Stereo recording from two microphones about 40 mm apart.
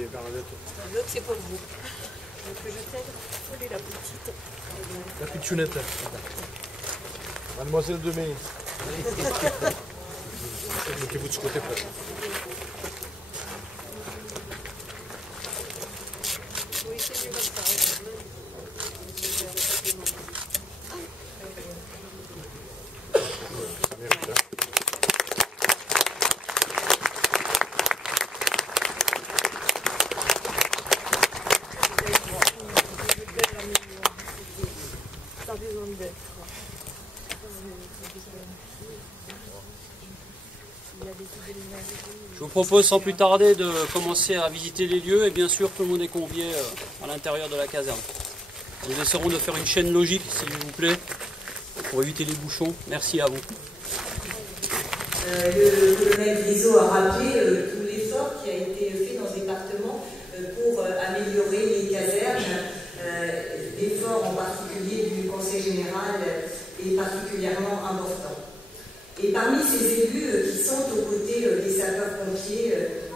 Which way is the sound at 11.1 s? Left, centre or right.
Centre.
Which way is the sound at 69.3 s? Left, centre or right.
Centre.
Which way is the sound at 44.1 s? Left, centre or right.
Right.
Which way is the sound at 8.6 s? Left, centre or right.
Centre.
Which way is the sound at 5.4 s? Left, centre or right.
Right.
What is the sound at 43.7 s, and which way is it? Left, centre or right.
Speech, centre.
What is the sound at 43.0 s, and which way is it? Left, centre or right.
Speech, right.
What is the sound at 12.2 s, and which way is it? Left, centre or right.
Pigeon, centre.